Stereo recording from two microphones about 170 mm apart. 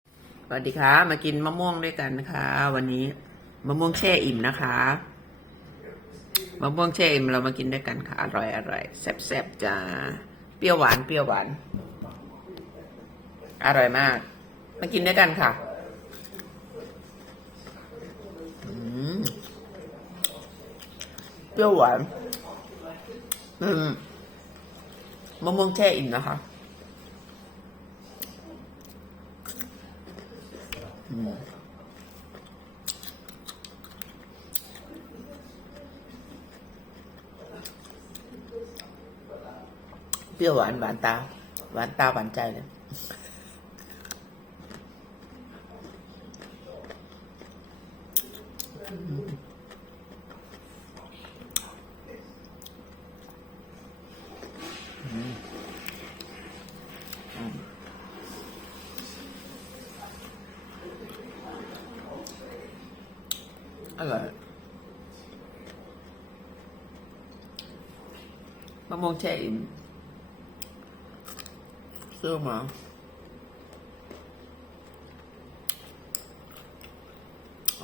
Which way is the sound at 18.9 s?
15° right (ahead or behind).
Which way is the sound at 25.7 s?
15° right (ahead or behind).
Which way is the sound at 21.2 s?
15° right (ahead or behind).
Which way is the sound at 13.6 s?
10° right (ahead or behind).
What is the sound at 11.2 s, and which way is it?
A man's voice, 20° right (ahead or behind).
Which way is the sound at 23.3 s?
15° right (ahead or behind).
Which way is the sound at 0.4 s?
15° right (ahead or behind).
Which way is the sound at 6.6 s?
5° right (ahead or behind).